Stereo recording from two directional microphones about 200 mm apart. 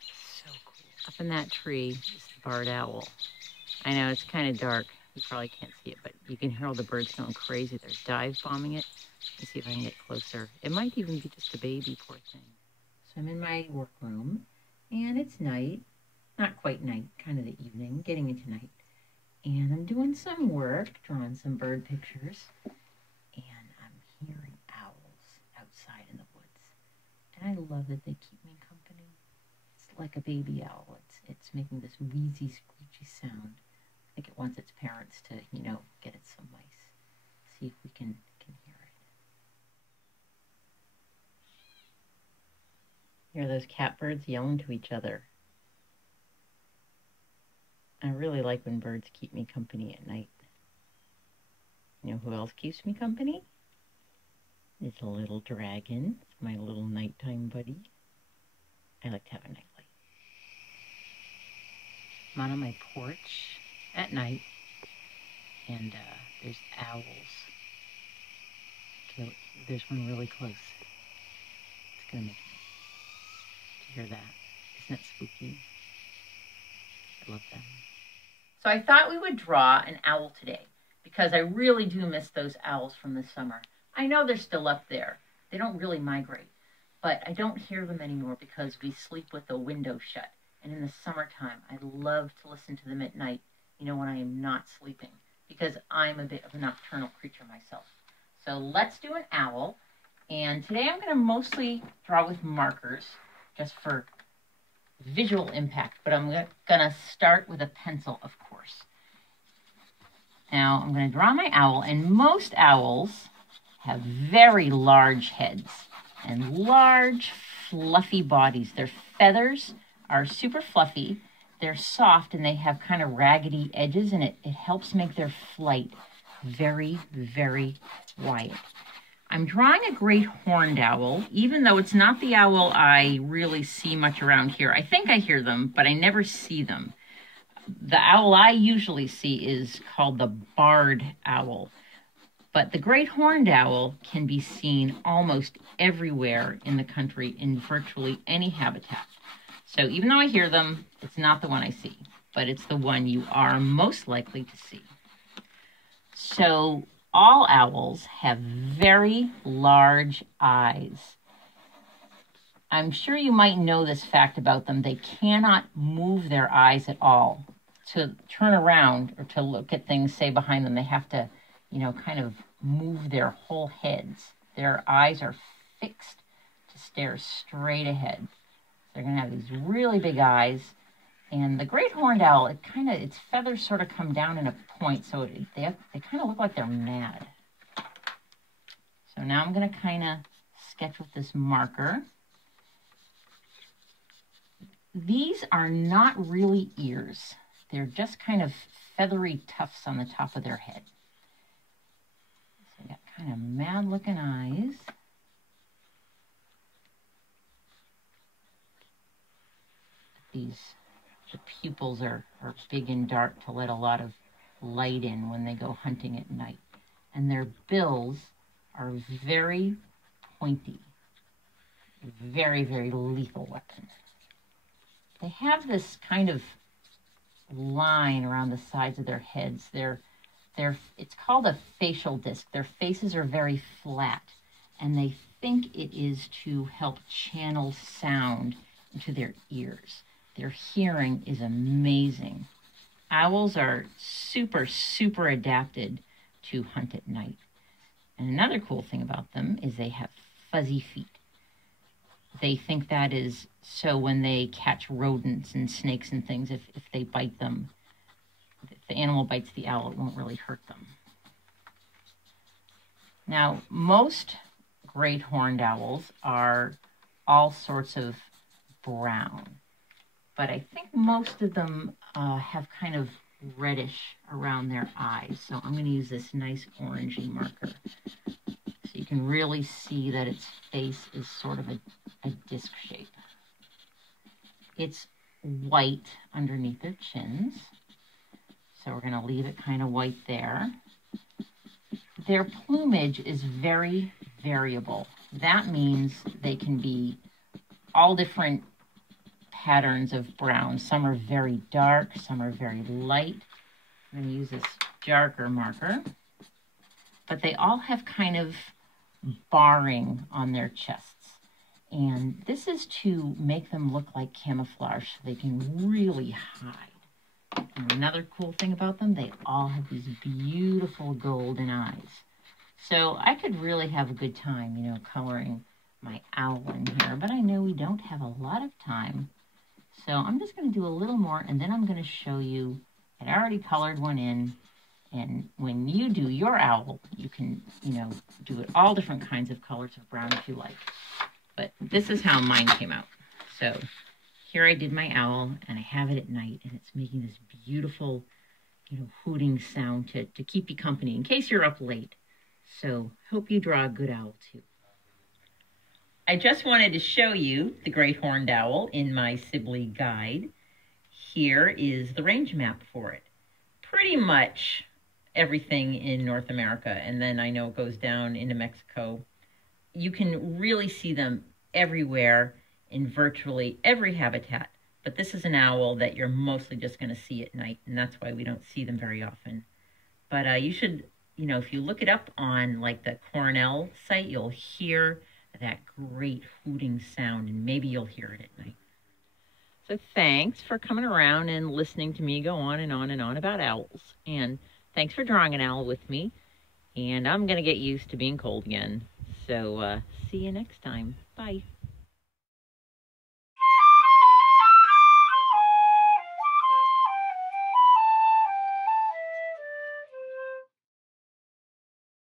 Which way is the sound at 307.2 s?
40° right (ahead or behind).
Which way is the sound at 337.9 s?
40° right (ahead or behind).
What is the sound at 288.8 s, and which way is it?
Speech, 30° right (ahead or behind).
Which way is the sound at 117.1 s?
40° right (ahead or behind).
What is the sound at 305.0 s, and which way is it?
Speech, 40° right (ahead or behind).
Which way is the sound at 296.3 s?
10° right (ahead or behind).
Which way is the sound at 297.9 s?
35° right (ahead or behind).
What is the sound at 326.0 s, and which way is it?
Speech, 45° right (ahead or behind).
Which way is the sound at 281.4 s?
30° right (ahead or behind).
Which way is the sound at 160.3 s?
40° right (ahead or behind).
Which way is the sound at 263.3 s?
40° right (ahead or behind).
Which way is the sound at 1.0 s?
10° left (ahead or behind).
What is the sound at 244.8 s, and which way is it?
Speech, 35° right (ahead or behind).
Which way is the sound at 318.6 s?
40° right (ahead or behind).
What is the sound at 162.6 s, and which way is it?
Speech, 35° right (ahead or behind).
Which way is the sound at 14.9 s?
15° left (ahead or behind).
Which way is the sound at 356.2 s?
35° right (ahead or behind).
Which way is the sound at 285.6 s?
35° right (ahead or behind).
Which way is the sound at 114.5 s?
40° right (ahead or behind).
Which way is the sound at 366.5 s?
30° right (ahead or behind).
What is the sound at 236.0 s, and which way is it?
Speech, 35° right (ahead or behind).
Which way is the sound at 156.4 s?
35° right (ahead or behind).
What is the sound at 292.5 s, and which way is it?
Speech, 35° right (ahead or behind).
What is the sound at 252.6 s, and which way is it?
Speech, 40° right (ahead or behind).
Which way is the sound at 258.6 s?
35° right (ahead or behind).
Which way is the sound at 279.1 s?
40° right (ahead or behind).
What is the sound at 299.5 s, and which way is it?
Speech, 40° right (ahead or behind).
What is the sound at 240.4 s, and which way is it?
Speech, 40° right (ahead or behind).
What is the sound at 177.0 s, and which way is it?
Speech, 30° right (ahead or behind).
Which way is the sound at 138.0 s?
35° right (ahead or behind).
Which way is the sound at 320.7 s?
35° right (ahead or behind).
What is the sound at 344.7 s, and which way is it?
Speech, 40° right (ahead or behind).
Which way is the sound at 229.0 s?
30° right (ahead or behind).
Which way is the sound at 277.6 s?
15° right (ahead or behind).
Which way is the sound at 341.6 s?
45° right (ahead or behind).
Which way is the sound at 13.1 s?
15° left (ahead or behind).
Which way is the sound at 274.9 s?
30° right (ahead or behind).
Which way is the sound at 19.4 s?
15° left (ahead or behind).